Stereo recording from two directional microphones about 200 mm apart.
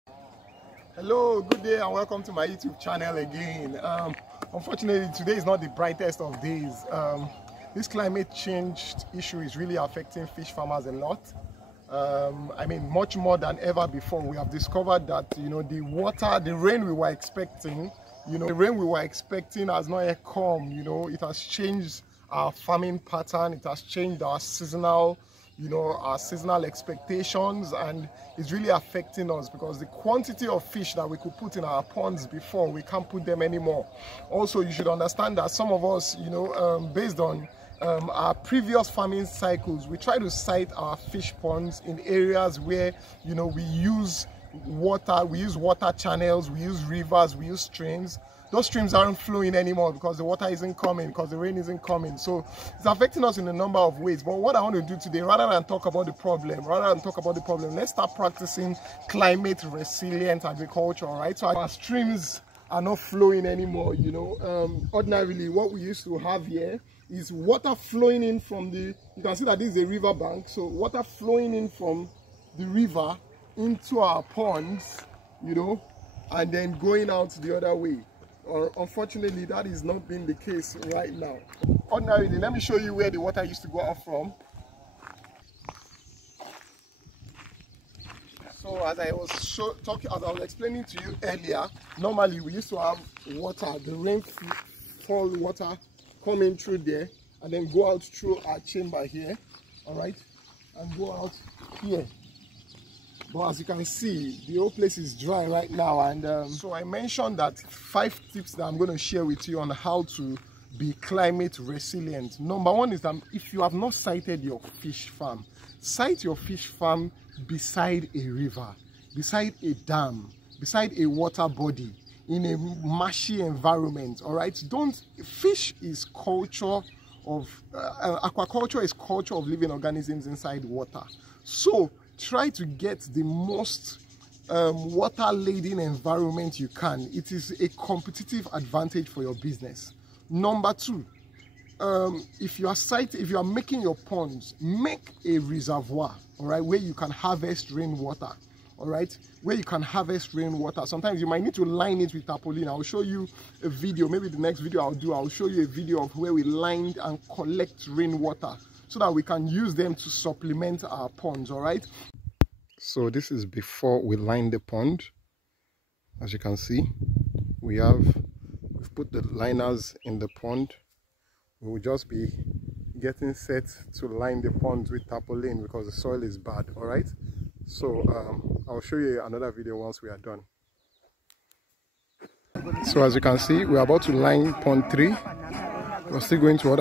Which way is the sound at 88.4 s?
10° left (ahead or behind).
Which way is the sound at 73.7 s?
15° right (ahead or behind).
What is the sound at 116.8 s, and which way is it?
Speech, 5° left (ahead or behind).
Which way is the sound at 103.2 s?
35° right (ahead or behind).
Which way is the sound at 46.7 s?
Centre (ahead or behind).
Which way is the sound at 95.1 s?
50° left (ahead or behind).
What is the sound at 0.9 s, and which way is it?
Speech, centre (ahead or behind).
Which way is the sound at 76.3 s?
45° left (ahead or behind).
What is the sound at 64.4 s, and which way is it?
A man's voice, 40° right (ahead or behind).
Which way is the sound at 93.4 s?
20° left (ahead or behind).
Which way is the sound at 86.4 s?
30° left (ahead or behind).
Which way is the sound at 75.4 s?
25° left (ahead or behind).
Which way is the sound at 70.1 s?
40° right (ahead or behind).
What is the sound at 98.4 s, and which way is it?
Speech, 45° left (ahead or behind).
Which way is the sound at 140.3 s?
5° left (ahead or behind).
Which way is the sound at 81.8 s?
5° right (ahead or behind).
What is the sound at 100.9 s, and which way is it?
Speech, 55° left (ahead or behind).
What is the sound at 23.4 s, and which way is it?
A man's voice, centre (ahead or behind).